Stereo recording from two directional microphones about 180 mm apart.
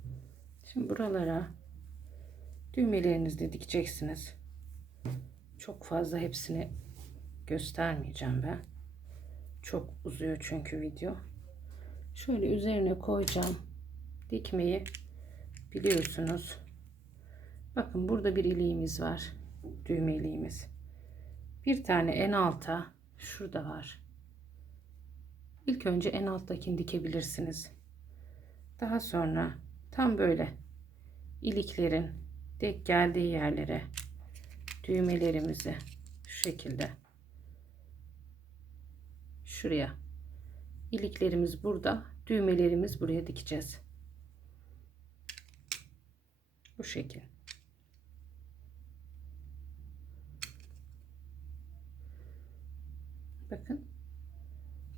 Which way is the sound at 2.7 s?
10° left (ahead or behind).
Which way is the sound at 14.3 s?
10° left (ahead or behind).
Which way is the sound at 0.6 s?
10° left (ahead or behind).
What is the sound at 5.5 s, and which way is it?
Speech, 5° left (ahead or behind).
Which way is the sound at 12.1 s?
35° left (ahead or behind).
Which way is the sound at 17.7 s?
15° left (ahead or behind).